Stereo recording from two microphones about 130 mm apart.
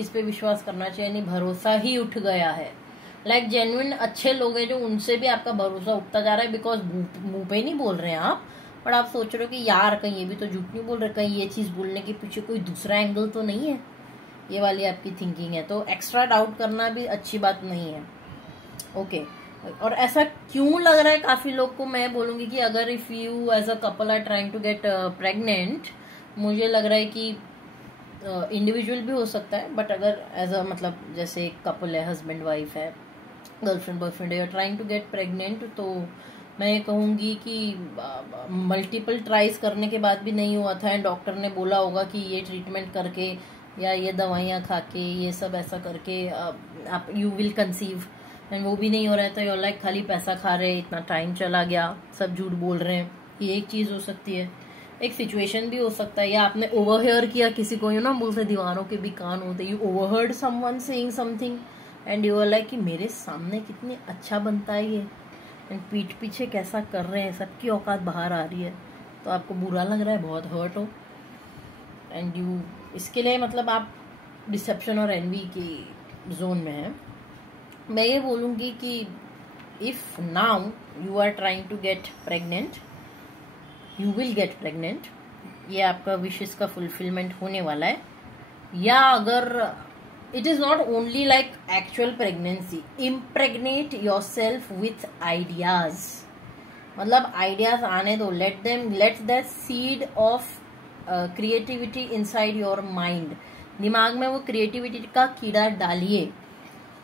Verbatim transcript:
इस पे विश्वास करना चाहिए नहीं, भरोसा ही उठ गया है। लाइक like, जेन्युइन अच्छे लोग हैं जो उनसे भी आपका भरोसा उठता जा रहा है, बिकॉज मुंह पे नहीं बोल रहे हैं आप, पर आप सोच रहे हो कि यार कहीं ये भी तो झूठ नहीं बोल रहे, कहीं ये चीज बोलने के पीछे कोई दूसरा एंगल तो नहीं है, ये वाली आपकी थिंकिंग है। तो एक्स्ट्रा डाउट करना भी अच्छी बात नहीं है। ओके, और ऐसा क्यों लग रहा है काफी लोग को, मैं बोलूंगी कि अगर if you as a couple are trying to get pregnant, मुझे लग रहा है कि इंडिविजुअल uh, भी हो सकता है, बट अगर एज अ मतलब जैसे एक कपल है, हस्बैंड वाइफ है, गर्लफ्रेंड बॉयफ्रेंड है, ट्राइंग टू गेट प्रेग्नेंट, तो मैं कहूँगी कि मल्टीपल ट्राइज करने के बाद भी नहीं हुआ था एंड डॉक्टर ने बोला होगा कि ये ट्रीटमेंट करके या ये दवाइयाँ खा के ये सब ऐसा करके आप यू विल कंसीव, एंड वो भी नहीं हो रहा है, तो यू लाइक खाली पैसा खा रहे, इतना टाइम चला गया, सब झूठ बोल रहे हैं, ये एक चीज़ हो सकती है। एक सिचुएशन भी हो सकता है, या आपने ओवरहियर किया किसी को, यू ना बोलते दीवारों के भी कान होते, you overheard someone saying something and you are like कि मेरे सामने कितनी अच्छा बनता है ये, एंड पीठ पीछे कैसा कर रहे हैं, सबकी औकात बाहर आ रही है, तो आपको बुरा लग रहा है, बहुत हर्ट हो, एंड यू इसके लिए मतलब आप डिसेप्शन और एनवी की जोन में हैं। मैं ये बोलूँगी कि if now you are trying to get pregnant, you will get pregnant, ये आपका विशेष का फुलफिलमेंट होने वाला है। या अगर it is not only like actual pregnancy, impregnate your self with ideas, मतलब आइडियाज आने दो, let them let that seed of creativity inside your mind, दिमाग में वो क्रिएटिविटी का कीड़ा डालिए,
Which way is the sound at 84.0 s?
25° left (ahead or behind).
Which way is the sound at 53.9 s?
70° left (ahead or behind).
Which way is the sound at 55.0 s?
55° left (ahead or behind).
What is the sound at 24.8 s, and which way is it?
Speech, 10° left (ahead or behind).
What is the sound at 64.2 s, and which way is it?
A woman's voice, 25° left (ahead or behind).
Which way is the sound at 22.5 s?
35° left (ahead or behind).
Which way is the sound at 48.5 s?
40° left (ahead or behind).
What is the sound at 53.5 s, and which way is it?
A woman's voice, 45° left (ahead or behind).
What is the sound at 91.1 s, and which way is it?
A woman's voice, 40° left (ahead or behind).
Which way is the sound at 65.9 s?
10° left (ahead or behind).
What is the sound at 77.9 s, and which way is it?
A woman's voice, 25° left (ahead or behind).